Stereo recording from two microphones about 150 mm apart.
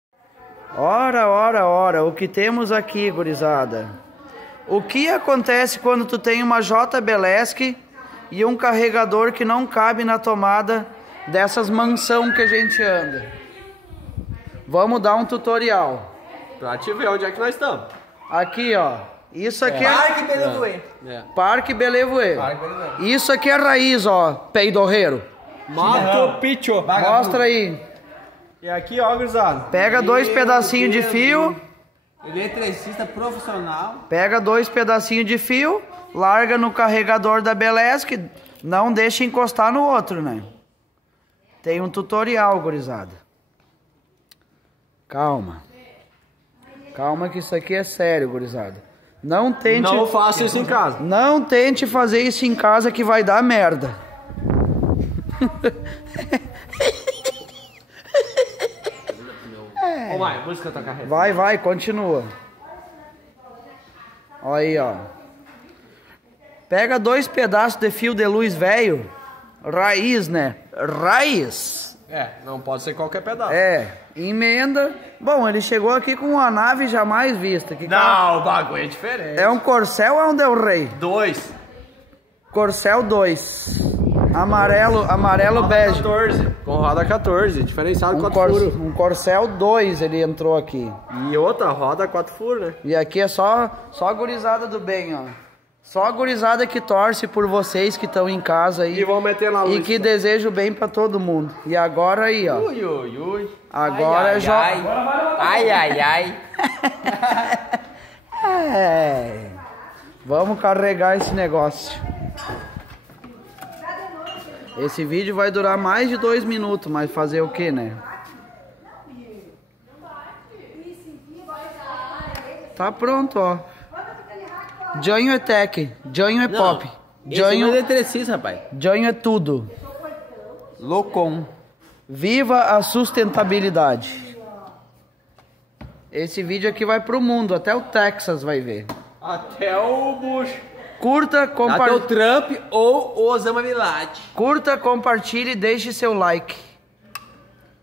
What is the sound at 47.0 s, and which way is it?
A man's voice, 15° right (ahead or behind).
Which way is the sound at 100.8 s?
20° right (ahead or behind).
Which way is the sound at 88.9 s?
15° right (ahead or behind).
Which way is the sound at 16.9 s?
10° right (ahead or behind).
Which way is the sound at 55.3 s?
Centre (ahead or behind).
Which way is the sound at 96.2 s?
Centre (ahead or behind).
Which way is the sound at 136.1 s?
5° right (ahead or behind).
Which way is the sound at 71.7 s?
20° right (ahead or behind).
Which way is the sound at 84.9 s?
Centre (ahead or behind).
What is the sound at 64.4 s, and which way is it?
Speech, 5° right (ahead or behind).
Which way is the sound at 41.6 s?
Centre (ahead or behind).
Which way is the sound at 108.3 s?
15° right (ahead or behind).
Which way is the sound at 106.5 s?
5° right (ahead or behind).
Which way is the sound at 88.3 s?
5° right (ahead or behind).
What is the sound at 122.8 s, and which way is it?
Speech, 5° right (ahead or behind).